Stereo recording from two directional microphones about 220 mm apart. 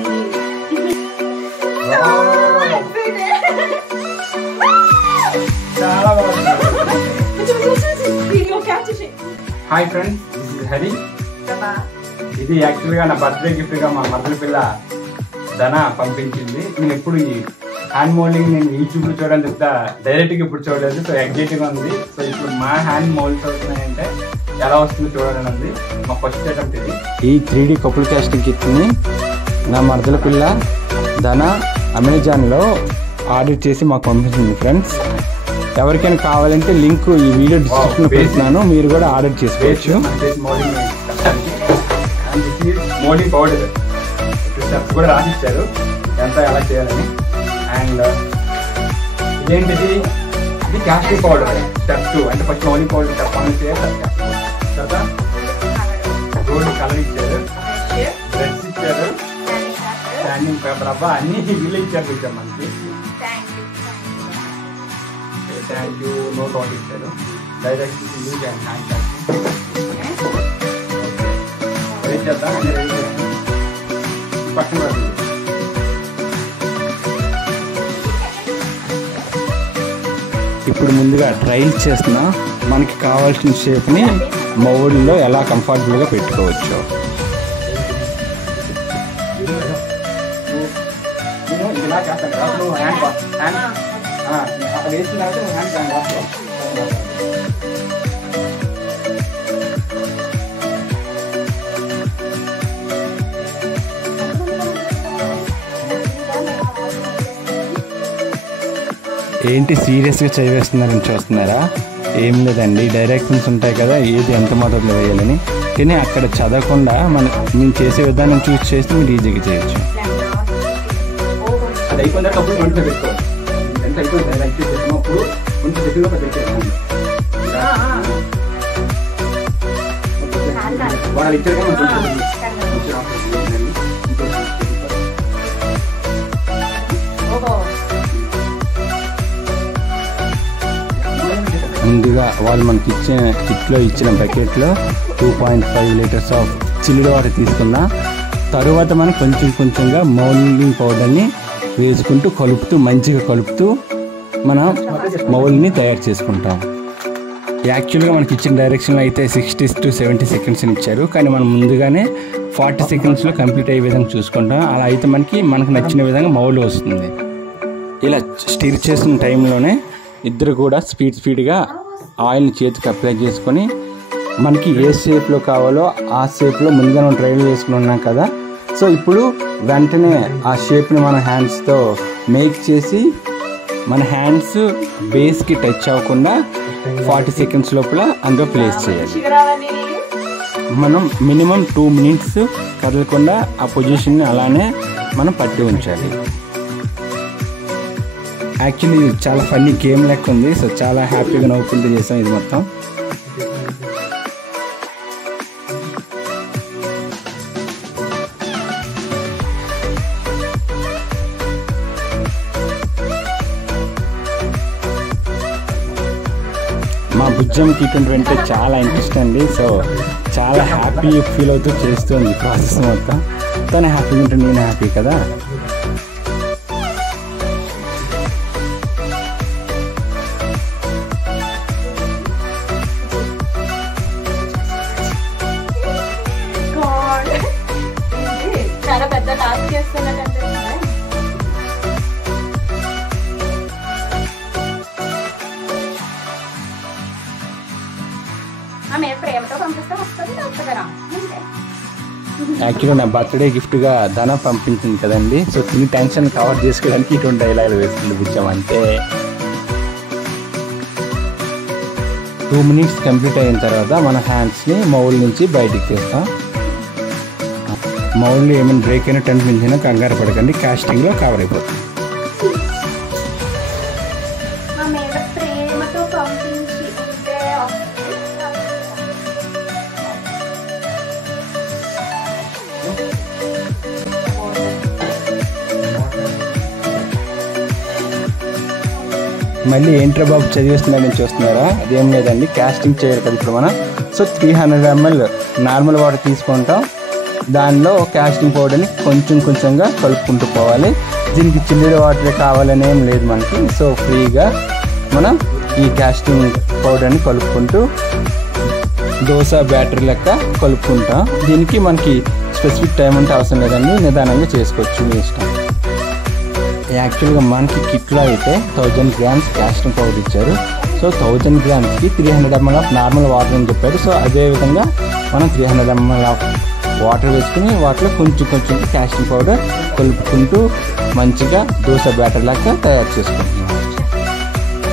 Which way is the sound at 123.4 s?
Centre (ahead or behind).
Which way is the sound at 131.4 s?
Centre (ahead or behind).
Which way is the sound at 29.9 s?
15° right (ahead or behind).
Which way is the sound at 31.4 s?
Centre (ahead or behind).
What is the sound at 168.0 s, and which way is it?
Speech, 35° right (ahead or behind).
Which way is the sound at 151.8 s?
25° right (ahead or behind).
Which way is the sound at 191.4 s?
20° right (ahead or behind).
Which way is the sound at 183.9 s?
30° right (ahead or behind).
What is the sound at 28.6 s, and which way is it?
Speech, centre (ahead or behind).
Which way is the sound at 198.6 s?
40° right (ahead or behind).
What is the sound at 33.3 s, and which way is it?
Speech, 30° right (ahead or behind).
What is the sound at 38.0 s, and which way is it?
Speech, 20° right (ahead or behind).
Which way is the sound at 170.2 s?
25° right (ahead or behind).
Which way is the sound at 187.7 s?
25° right (ahead or behind).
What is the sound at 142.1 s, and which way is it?
Speech, 30° right (ahead or behind).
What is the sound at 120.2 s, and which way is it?
Music, centre (ahead or behind).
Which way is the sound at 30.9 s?
Centre (ahead or behind).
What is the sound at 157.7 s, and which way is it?
Speech, 40° right (ahead or behind).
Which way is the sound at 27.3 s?
25° right (ahead or behind).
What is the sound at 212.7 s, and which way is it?
Music, centre (ahead or behind).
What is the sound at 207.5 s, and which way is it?
Music, centre (ahead or behind).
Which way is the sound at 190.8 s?
20° right (ahead or behind).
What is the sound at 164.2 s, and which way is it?
Speech, 35° right (ahead or behind).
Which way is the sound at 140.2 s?
Centre (ahead or behind).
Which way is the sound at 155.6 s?
25° right (ahead or behind).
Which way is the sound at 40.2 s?
Centre (ahead or behind).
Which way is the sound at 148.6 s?
20° right (ahead or behind).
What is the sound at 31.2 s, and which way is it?
Speech, 15° right (ahead or behind).